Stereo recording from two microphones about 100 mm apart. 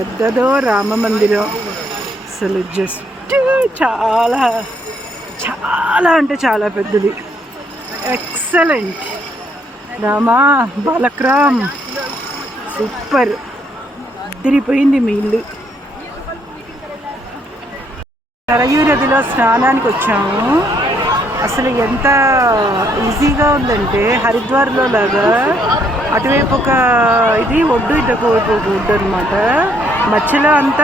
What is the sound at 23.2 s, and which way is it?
Speech, 25° right (ahead or behind).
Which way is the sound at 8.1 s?
15° right (ahead or behind).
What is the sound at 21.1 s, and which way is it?
Speech, 30° right (ahead or behind).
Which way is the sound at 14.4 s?
10° right (ahead or behind).